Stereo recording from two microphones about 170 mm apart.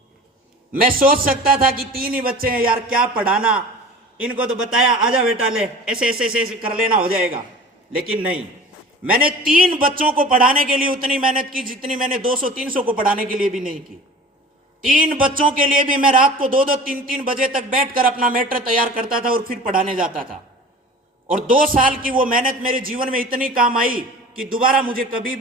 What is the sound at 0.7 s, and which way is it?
A man's voice, 55° right (ahead or behind).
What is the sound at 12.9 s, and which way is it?
A man's voice, 55° right (ahead or behind).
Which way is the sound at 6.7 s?
55° right (ahead or behind).